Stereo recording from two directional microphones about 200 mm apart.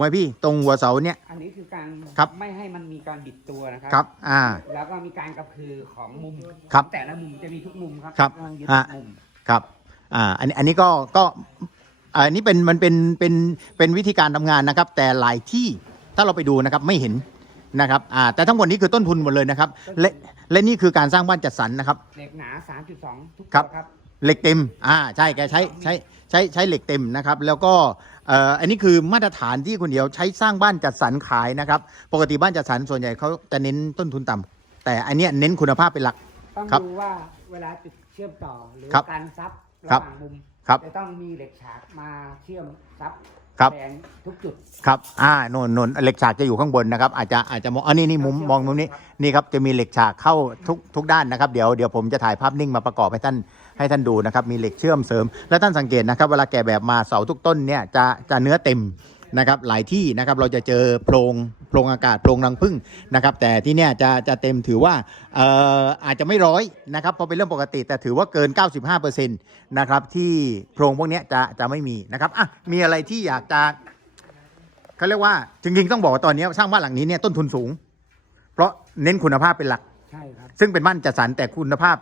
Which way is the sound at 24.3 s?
15° right (ahead or behind).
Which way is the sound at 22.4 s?
50° right (ahead or behind).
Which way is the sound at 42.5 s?
50° right (ahead or behind).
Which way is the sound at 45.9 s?
5° right (ahead or behind).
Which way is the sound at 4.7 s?
50° right (ahead or behind).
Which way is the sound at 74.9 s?
10° right (ahead or behind).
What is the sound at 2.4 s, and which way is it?
Speech, 45° right (ahead or behind).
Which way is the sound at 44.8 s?
10° right (ahead or behind).